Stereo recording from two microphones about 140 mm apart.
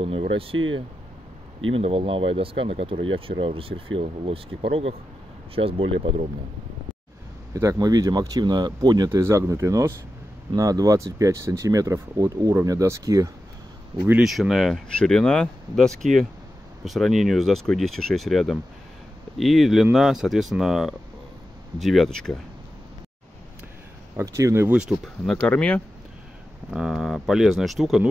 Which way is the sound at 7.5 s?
25° right (ahead or behind).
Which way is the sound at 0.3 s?
40° right (ahead or behind).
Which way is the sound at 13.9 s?
35° right (ahead or behind).